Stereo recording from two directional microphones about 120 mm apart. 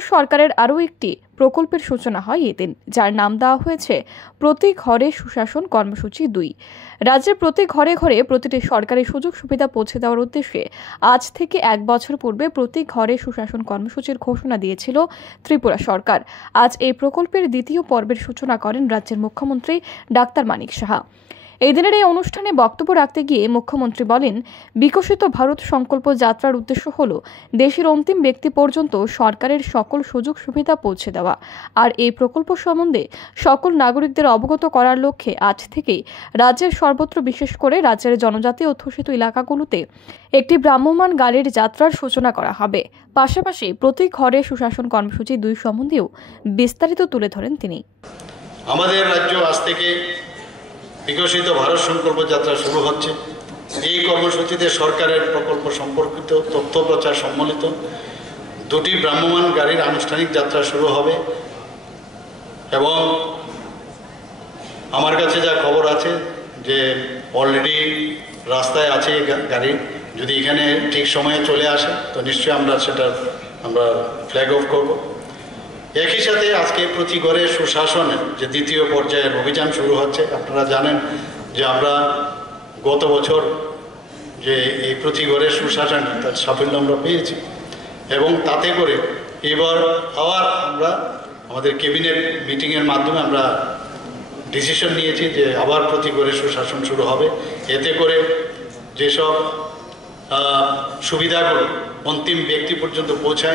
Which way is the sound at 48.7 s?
Centre (ahead or behind).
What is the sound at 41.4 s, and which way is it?
A woman's voice, 35° left (ahead or behind).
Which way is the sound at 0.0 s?
25° left (ahead or behind).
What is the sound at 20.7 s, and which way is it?
A woman's voice, 30° left (ahead or behind).